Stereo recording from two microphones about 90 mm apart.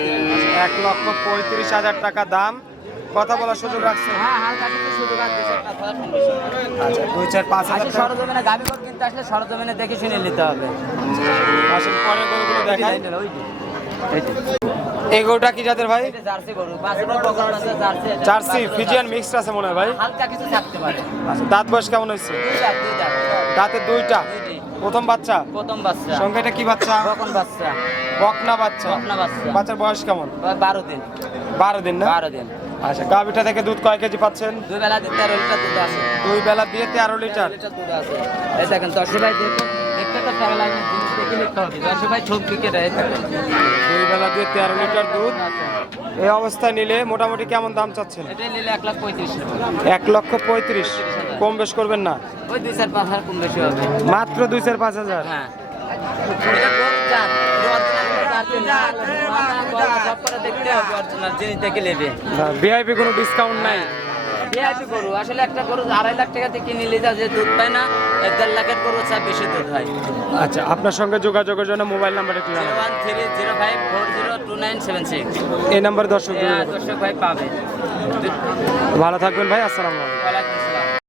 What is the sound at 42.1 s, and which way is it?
Speech, 15° left (ahead or behind).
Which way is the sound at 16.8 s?
25° right (ahead or behind).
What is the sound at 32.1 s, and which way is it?
Speech, 15° right (ahead or behind).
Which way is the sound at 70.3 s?
10° right (ahead or behind).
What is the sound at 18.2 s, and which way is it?
Speech, centre (ahead or behind).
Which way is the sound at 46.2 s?
15° right (ahead or behind).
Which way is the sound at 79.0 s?
5° right (ahead or behind).